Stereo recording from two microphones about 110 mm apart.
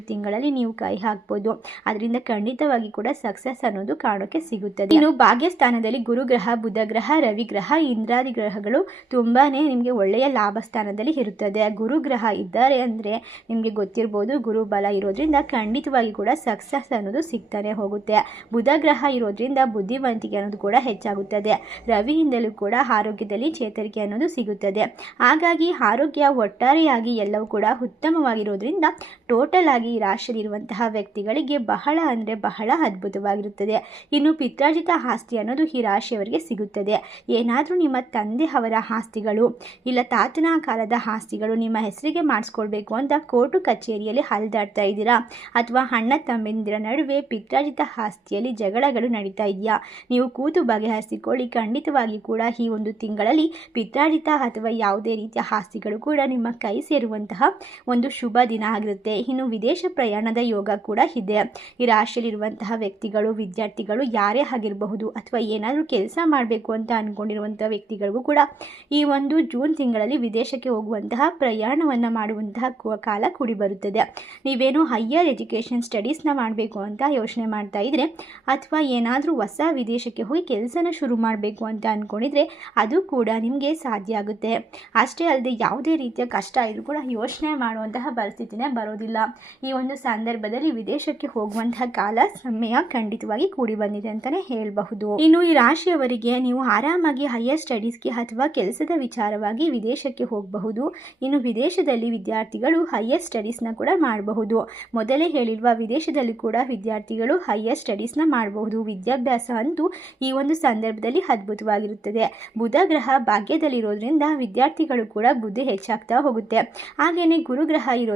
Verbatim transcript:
ತಿಂಗಳಲ್ಲಿ ನೀವು ಕೈ ಹಾಕ್ಬೋದು. ಅದರಿಂದ ಖಂಡಿತವಾಗಿ ಕೂಡ ಸಕ್ಸಸ್ ಅನ್ನೋದು ಕಾಣೋಕೆ ಸಿಗುತ್ತದೆ. ಇನ್ನು ಭಾಗ್ಯಸ್ಥಾನದಲ್ಲಿ ಗುರುಗ್ರಹ, ಬುಧಗ್ರಹ, ರವಿಗ್ರಹ, ಇಂದ್ರಾದಿ ಗ್ರಹಗಳು ತುಂಬಾನೇ ನಿಮಗೆ ಒಳ್ಳೆಯ ಲಾಭ ಸ್ಥಾನದಲ್ಲಿ ಇರುತ್ತದೆ. ಗುರುಗ್ರಹ ಇದ್ದಾರೆ ಅಂದರೆ ನಿಮಗೆ ಗೊತ್ತಿರ್ಬೋದು, ಗುರು ಬಲ ಇರೋದ್ರಿಂದ ಖಂಡಿತವಾಗಿ ಕೂಡ ಸಕ್ಸಸ್ ಅನ್ನೋದು ಸಿಗ್ತಾನೆ ಹೋಗುತ್ತೆ. ಬುಧಗ್ರಹ ಇರೋದ್ರಿಂದ ಬುದ್ಧಿವಂತಿಕೆ ಅನ್ನೋದು ಕೂಡ ಹೆಚ್ಚಾಗುತ್ತದೆ. ರವಿಯಿಂದಲೂ ಕೂಡ ಆರೋಗ್ಯದಲ್ಲಿ ಚೇತರಿಕೆ ಅನ್ನೋದು ಸಿಗುತ್ತದೆ. ಹಾಗಾಗಿ ಆರೋಗ್ಯ ಒಟ್ಟಾರೆಯಾಗಿ ಎಲ್ಲವೂ ಕೂಡ ಉತ್ತಮವಾಗಿರೋದ್ರಿಂದ ಟೋಟಲ್ ಆಗಿ ಈ ರಾಶಿಯಲ್ಲಿರುವಂತಹ ವ್ಯಕ್ತಿಗಳಿಗೆ ಬಹಳ ಅಂದರೆ ಬಹಳ ಅದ್ಭುತವಾಗಿರುತ್ತದೆ. ಇನ್ನು ಪಿತ್ರಾರ್ಜಿತ ಆಸ್ತಿ ಅನ್ನೋದು ಈ ರಾಶಿಯವರಿಗೆ ಸಿಗುತ್ತದೆ. ಏನಾದರೂ ನಿಮ್ಮ ತಂದೆ ಅವರ ಆಸ್ತಿಗಳು ಇಲ್ಲ ತಾತನ ಕಾಲದ ಆಸ್ತಿಗಳು ನಿಮ್ಮ ಹೆಸರಿಗೆ ಮಾಡಿಸ್ಕೊಳ್ಬೇಕು ಅಂತ ಕೋರ್ಟು ಕಚೇರಿಯಲ್ಲಿ ಹರಿದಾಡ್ತಾ ಇದ್ದೀರಾ, ಅಥವಾ ಅಣ್ಣ ತಮ್ಮಂದಿರ ನಡುವೆ ಪಿತ್ರಾರ್ಜಿತ ಆಸ್ತಿಯಲ್ಲಿ ಜಗಳಗಳು ನಡೀತಾ ಇದೆಯಾ, ನೀವು ಕೂತು ಬಗೆಹರಿಸಿಕೊಳ್ಳಿ. ಖಂಡಿತವಾಗಿ ಕೂಡ ಈ ಒಂದು ತಿಂಗಳಲ್ಲಿ ಪಿತ್ರಾರ್ಜಿತ ಅಥವಾ ಯಾವುದೇ ರೀತಿಯ ಆಸ್ತಿಗಳು ಕೂಡ ನಿಮ್ಮ ಕೈ ಸೇರುವಂತಹ ಒಂದು ಶುಭ ದಿನ ಆಗಿರುತ್ತೆ. ಇನ್ನು ವಿದೇಶ ಪ್ರಯಾಣದ ಯೋಗ ಕೂಡ ಇದೆ. ಈ ರಾಶಿಯಲ್ಲಿರುವಂತಹ ವ್ಯಕ್ತಿಗಳು, ವಿದ್ಯಾರ್ಥಿಗಳು ಯಾರೇ ಆಗಿರಬಹುದು, ಅಥವಾ ಏನಾದರೂ ಕೆಲಸ ಮಾಡಬೇಕು ಅಂತ ಅಂದ್ಕೊಂಡಿರುವಂತಹ ವ್ಯಕ್ತಿಗಳಿಗೂ ಕೂಡ ಈ ಒಂದು ಜೂನ್ ತಿಂಗಳಲ್ಲಿ ವಿದೇಶಕ್ಕೆ ಹೋಗುವಂತಹ ಪ್ರಯಾಣವನ್ನು ಮಾಡುವಂತಹ ಕಾಲ ಕೂಡಿ ಬರುತ್ತದೆ. ನೀವೇನೋ ಹೈಯರ್ ಎಜುಕೇಷನ್ ಸ್ಟಡೀಸ್ನ ಮಾಡಬೇಕು ಅಂತ ಯೋಚನೆ ಮಾಡ್ತಾ ಇದ್ರೆ, ಅಥವಾ ಏನಾದರೂ ಹೊಸ ವಿದೇಶಕ್ಕೆ ಹೋಗಿ ಕೆಲಸನ ಶುರು ಮಾಡಬೇಕು ಅಂತ ಅಂದ್ಕೊಂಡಿದ್ರೆ ಅದು ಕೂಡ ನಿಮಗೆ ಸಾಧ್ಯ ಆಗುತ್ತೆ. ಅಷ್ಟೇ ಅಲ್ಲದೆ ಯಾವುದೇ ರೀತಿಯ ಕಷ್ಟ ಇದ್ರೂ ಕೂಡ ಯೋಚನೆ ಮಾಡುವಂತಹ ಪರಿಸ್ಥಿತಿನೇ ಬರೋದಿಲ್ಲ. ಈ ಒಂದು ಸಂದರ್ಭದಲ್ಲಿ ವಿದೇಶಕ್ಕೆ ಹೋಗುವಂತಹ ಕಾಲ ಸಮಯ ಖಂಡಿತವಾಗಿ ಕೂಡಿ ಬಂದಿದೆ ಅಂತಲೇ ಹೇಳಬಹುದು. ಇನ್ನು ಈ ರಾಶಿಯವರಿಗೆ ನೀವು ಆರಾಮಾಗಿ ಹೈಯರ್ ಸ್ಟಡೀಸ್ಗೆ ಅಥವಾ ಕೆಲಸದ ವಿಚಾರವಾಗಿ ವಿದೇಶಕ್ಕೆ ಹೋಗಬಹುದು. ಇನ್ನು ವಿದೇಶದಲ್ಲಿ ವಿದ್ಯಾರ್ಥಿಗಳು ಹೈಯರ್ ಸ್ಟಡೀಸ್ನ ಕೂಡ ಮಾಡಬಹುದು. ಮೊದಲೇ ಹೇಳಿರುವ ವಿದೇಶದಲ್ಲಿ ಕೂಡ ವಿದ್ಯಾರ್ಥಿಗಳು ಹೈಯರ್ ಸ್ಟಡೀಸ್ನ ಮಾಡಬಹುದು. ವಿದ್ಯಾಭ್ಯಾಸ ಅಂತೂ ಈ ಒಂದು ಸಂದರ್ಭದಲ್ಲಿ ಅದ್ಭುತವಾಗಿರುತ್ತದೆ. ಬುಧ ಗ್ರಹ ಭಾಗ್ಯದಲ್ಲಿರೋದ್ರಿಂದ ವಿದ್ಯಾರ್ಥಿಗಳು ಕೂಡ ಬುದ್ಧಿ ಹೆಚ್ಚಾಗ್ತಾ ಹೋಗುತ್ತೆ. ಹಾಗೆಯೇ ಗುರುಗ್ರಹ ಇರೋ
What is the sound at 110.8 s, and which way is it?
A woman's voice, 25° left (ahead or behind).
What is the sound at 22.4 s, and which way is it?
A woman's voice, 25° left (ahead or behind).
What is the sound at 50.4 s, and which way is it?
A woman's voice, 15° left (ahead or behind).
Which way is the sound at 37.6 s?
15° left (ahead or behind).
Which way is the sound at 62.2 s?
20° left (ahead or behind).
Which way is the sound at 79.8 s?
55° right (ahead or behind).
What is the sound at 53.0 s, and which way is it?
A woman's voice, 55° right (ahead or behind).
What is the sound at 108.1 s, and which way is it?
A woman's voice, 20° left (ahead or behind).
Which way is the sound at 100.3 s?
15° right (ahead or behind).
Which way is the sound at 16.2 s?
Centre (ahead or behind).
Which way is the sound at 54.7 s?
65° right (ahead or behind).